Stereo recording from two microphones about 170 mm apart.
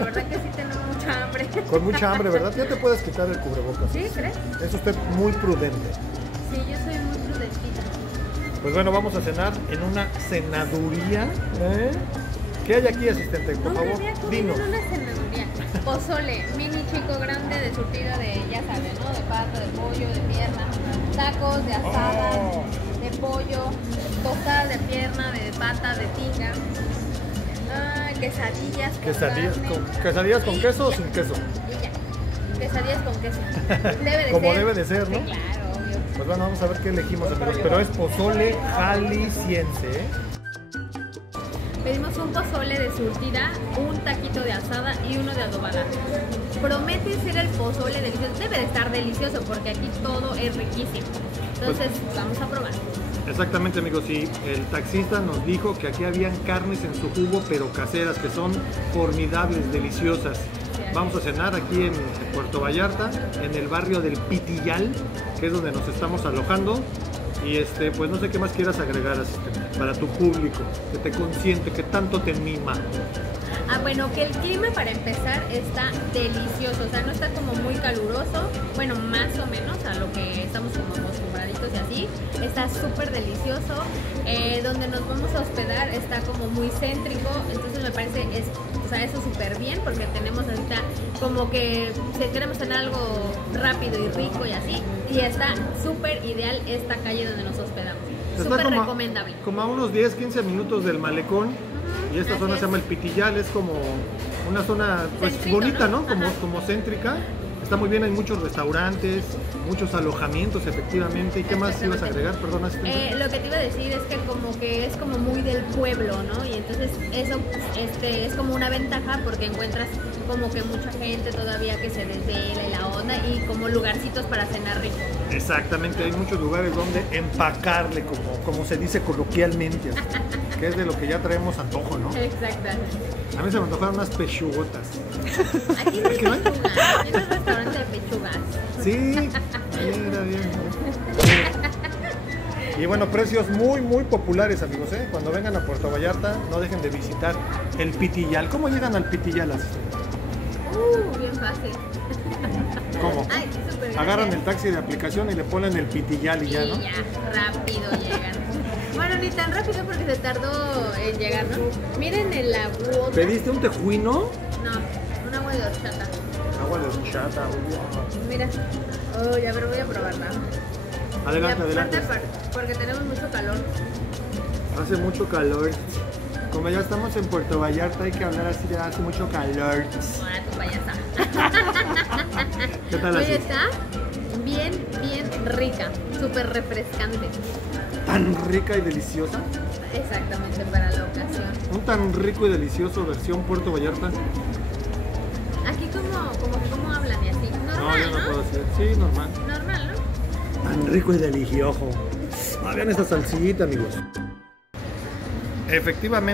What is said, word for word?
La verdad que sí tenemos mucha hambre. Con mucha hambre, ¿verdad? Ya te puedes quitar el cubrebocas. ¿Sí, crees? Es usted muy prudente. Sí, yo soy muy prudentita. Pues bueno, vamos a cenar en una cenaduría. ¿Eh? ¿Qué hay aquí, asistente? Por favor, dinos. En una cenaduría. Pozole, mini, chico, grande, de surtido de, ya sabes, ¿no? De pata, de pollo, de pierna, tacos, de asada, oh. de pollo, tostadas de pierna, de pata, de tinga, ah, quesadillas con quesadillas carne. Con, ¿Quesadillas con queso o sin queso? Y ya. Quesadillas con queso. Debe de Como ser. debe de ser, ¿no? Sí, claro, obvio. Pues bueno, vamos a ver qué elegimos, amigos. Pero es pozole jalisciense, ¿eh? Pedimos un pozole de surtida, un taquito de asada y uno de adobada. Promete ser el pozole delicioso. Debe de estar delicioso porque aquí todo es riquísimo. Entonces, pues, vamos a probar. Exactamente, amigos. Y el taxista nos dijo que aquí habían carnes en su jugo, pero caseras, que son formidables, deliciosas. Sí, vamos a cenar aquí en Puerto Vallarta, en el barrio del Pitillal, que es donde nos estamos alojando. Y este, pues no sé qué más quieras agregar, asistente, para tu público, que te consiente, que tanto te mima. Ah, bueno, que el clima para empezar está delicioso, o sea, no está como muy caluroso, bueno, más o menos a lo que estamos como acostumbraditos y así, está súper delicioso. Eh, donde nos vamos a hospedar está como muy céntrico, entonces me parece, es, o sea, eso súper bien, porque tenemos ahorita como que si queremos tener algo rápido y rico y así, y está súper ideal esta calle donde nos hospedamos, súper recomendable. Como a unos diez, quince minutos del malecón. Uh-huh, y esta zona es. se llama el Pitillal, es como una zona pues Centrito, bonita, ¿no? ¿no? Como, como céntrica. Está muy bien, hay muchos restaurantes, muchos alojamientos, efectivamente. ¿Y qué más ibas a agregar? Perdona. Eh, lo que te iba a decir es que como que es como muy del pueblo, ¿no? Y entonces eso este, es como una ventaja porque encuentras como que mucha gente todavía que se desvela y la onda y como lugarcitos para cenar rico. Exactamente, hay muchos lugares donde empacarle, como, como se dice coloquialmente, que es de lo que ya traemos antojo, ¿no? Exactamente. A mí se me antojaron unas pechugotas. Aquí no hay pechugas, aquí no hay restaurante de pechugas. Sí, bien, bien. Y bueno, precios muy, muy populares, amigos, ¿eh? Cuando vengan a Puerto Vallarta, no dejen de visitar el Pitillal. ¿Cómo llegan al Pitillal? Uh, bien fácil. ¿Cómo? Ay, súper. Agarran el taxi de aplicación y le ponen el Pitillal y, y ya, ¿no? Y ya, rápido llegan. Bueno, ni tan rápido porque se tardó en llegar, ¿no? Miren el agua. ¿Pediste un tejuino? No, un agua de horchata. Agua de horchata, wow. Mira, oh, ya, pero voy a probarla. Adelante, adelante. Porque tenemos mucho calor. Hace mucho calor. Como ya estamos en Puerto Vallarta, hay que hablar así, ya hace mucho calor. Ah, tu payasa. ¿Qué tal así? Oye, está bien, bien rica, súper refrescante. ¿Tan rica y deliciosa? Exactamente, para la ocasión. Un tan rico y delicioso versión Puerto Vallarta. Aquí como, como, como hablan y así, normal, ¿no? Yo no, ¿no? puedo hacer, sí, normal. Normal, ¿no? Tan rico y delicioso. Ah, vean esta salsita, amigos. Efectivamente.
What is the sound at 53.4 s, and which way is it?
Speech, 5° left (ahead or behind).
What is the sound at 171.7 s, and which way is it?
A man's voice, 15° left (ahead or behind).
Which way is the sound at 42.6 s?
10° left (ahead or behind).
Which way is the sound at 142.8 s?
5° left (ahead or behind).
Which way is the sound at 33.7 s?
10° right (ahead or behind).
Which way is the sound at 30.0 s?
10° right (ahead or behind).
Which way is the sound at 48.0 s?
10° left (ahead or behind).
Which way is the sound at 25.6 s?
Centre (ahead or behind).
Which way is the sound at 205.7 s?
5° left (ahead or behind).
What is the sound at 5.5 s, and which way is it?
Speech, 20° right (ahead or behind).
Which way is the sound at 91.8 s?
10° left (ahead or behind).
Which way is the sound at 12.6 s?
5° right (ahead or behind).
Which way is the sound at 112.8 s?
15° left (ahead or behind).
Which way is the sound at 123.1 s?
15° left (ahead or behind).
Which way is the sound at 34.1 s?
Centre (ahead or behind).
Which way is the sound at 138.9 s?
5° left (ahead or behind).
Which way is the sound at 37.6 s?
15° right (ahead or behind).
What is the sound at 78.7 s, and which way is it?
Speech, 10° left (ahead or behind).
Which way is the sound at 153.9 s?
Centre (ahead or behind).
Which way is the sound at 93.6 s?
15° left (ahead or behind).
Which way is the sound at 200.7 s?
Centre (ahead or behind).